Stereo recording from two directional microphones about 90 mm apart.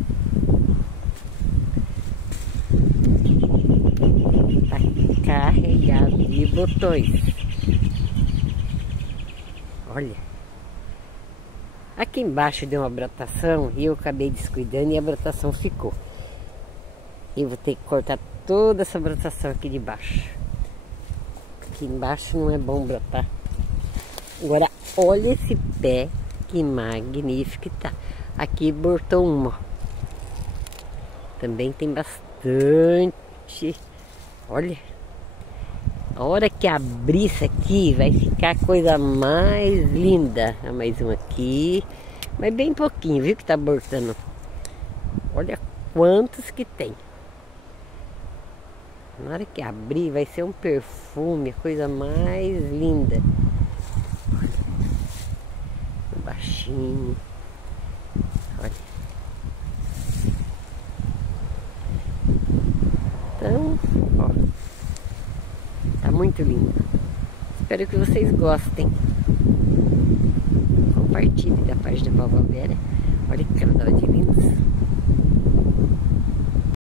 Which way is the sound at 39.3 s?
25° right (ahead or behind).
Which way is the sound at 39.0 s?
40° right (ahead or behind).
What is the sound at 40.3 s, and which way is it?
Speech, 15° left (ahead or behind).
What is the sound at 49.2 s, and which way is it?
Speech, centre (ahead or behind).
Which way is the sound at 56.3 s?
15° right (ahead or behind).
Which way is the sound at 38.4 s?
20° right (ahead or behind).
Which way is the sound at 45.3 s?
Centre (ahead or behind).